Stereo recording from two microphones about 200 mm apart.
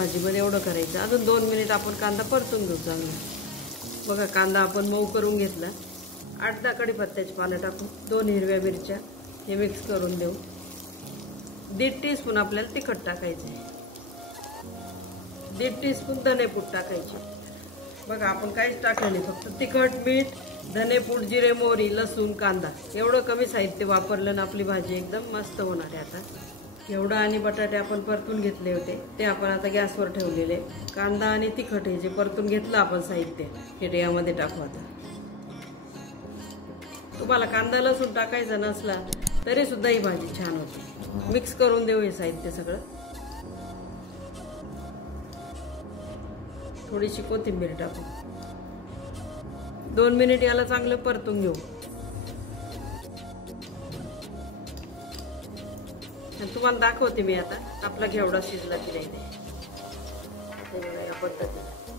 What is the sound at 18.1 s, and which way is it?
Speech, 65° left (ahead or behind).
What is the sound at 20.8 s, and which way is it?
A man's voice, 60° left (ahead or behind).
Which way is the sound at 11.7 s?
65° left (ahead or behind).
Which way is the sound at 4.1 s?
65° left (ahead or behind).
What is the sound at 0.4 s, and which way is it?
Speech, 60° left (ahead or behind).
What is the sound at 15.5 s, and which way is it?
Speech, 65° left (ahead or behind).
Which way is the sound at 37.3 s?
60° left (ahead or behind).